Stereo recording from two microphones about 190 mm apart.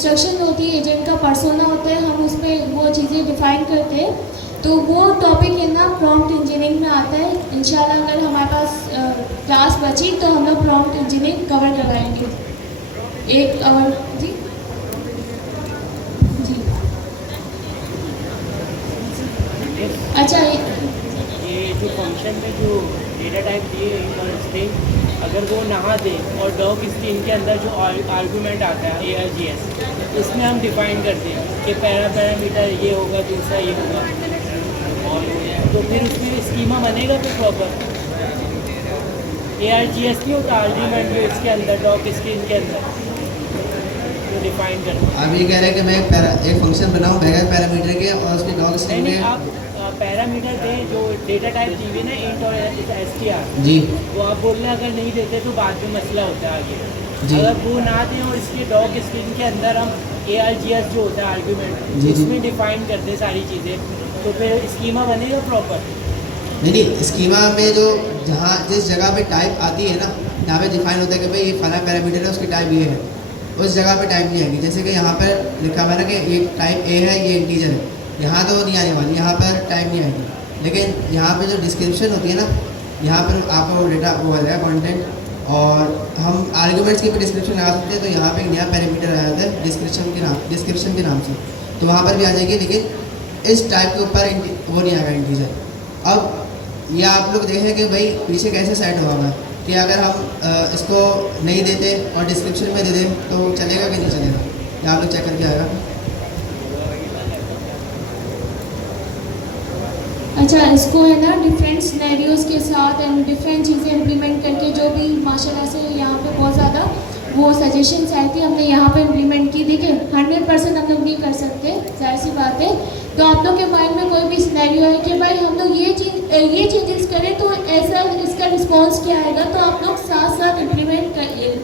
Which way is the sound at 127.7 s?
55° right (ahead or behind).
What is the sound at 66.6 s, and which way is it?
A man's voice, 60° right (ahead or behind).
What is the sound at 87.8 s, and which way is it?
Speech, 60° right (ahead or behind).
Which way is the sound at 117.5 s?
55° right (ahead or behind).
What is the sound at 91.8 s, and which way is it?
Speech, 55° right (ahead or behind).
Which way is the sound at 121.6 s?
60° right (ahead or behind).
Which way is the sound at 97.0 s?
60° right (ahead or behind).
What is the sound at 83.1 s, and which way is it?
A man's voice, 60° right (ahead or behind).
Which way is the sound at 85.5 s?
60° right (ahead or behind).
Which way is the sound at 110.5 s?
60° right (ahead or behind).